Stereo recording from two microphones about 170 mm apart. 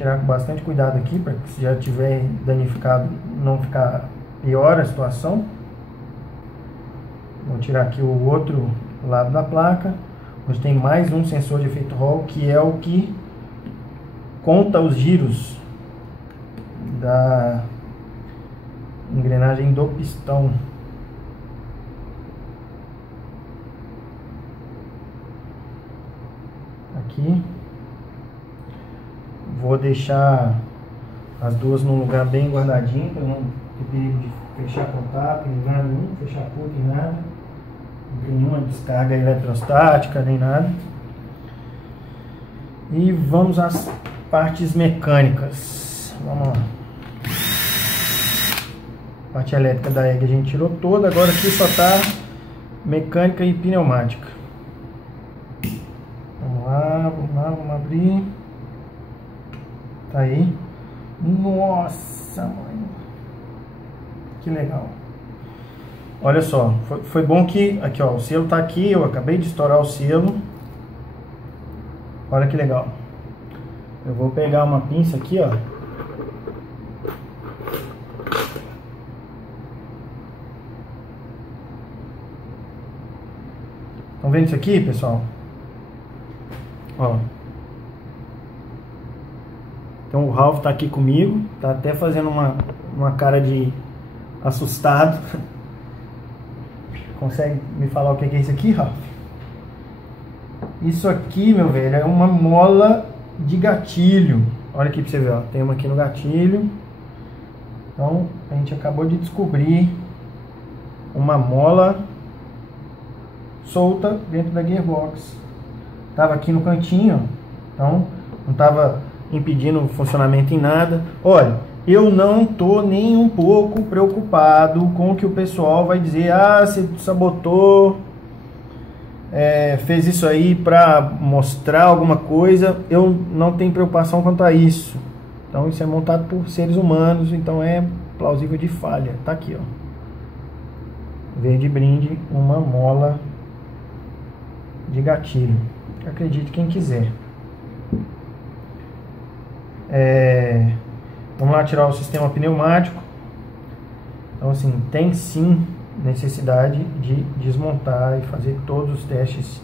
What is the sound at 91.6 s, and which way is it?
Speech, 15° left (ahead or behind).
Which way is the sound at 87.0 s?
15° left (ahead or behind).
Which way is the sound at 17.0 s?
10° left (ahead or behind).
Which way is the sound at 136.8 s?
10° left (ahead or behind).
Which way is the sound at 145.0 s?
10° left (ahead or behind).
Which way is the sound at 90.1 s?
Centre (ahead or behind).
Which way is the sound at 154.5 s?
5° left (ahead or behind).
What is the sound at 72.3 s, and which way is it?
Speech, centre (ahead or behind).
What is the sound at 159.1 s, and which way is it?
Speech, 10° left (ahead or behind).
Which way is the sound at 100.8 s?
10° left (ahead or behind).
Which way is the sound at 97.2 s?
Centre (ahead or behind).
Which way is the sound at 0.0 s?
15° left (ahead or behind).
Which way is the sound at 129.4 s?
5° left (ahead or behind).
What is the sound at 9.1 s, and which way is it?
A man's voice, 10° left (ahead or behind).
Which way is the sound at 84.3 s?
5° left (ahead or behind).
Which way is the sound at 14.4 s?
15° left (ahead or behind).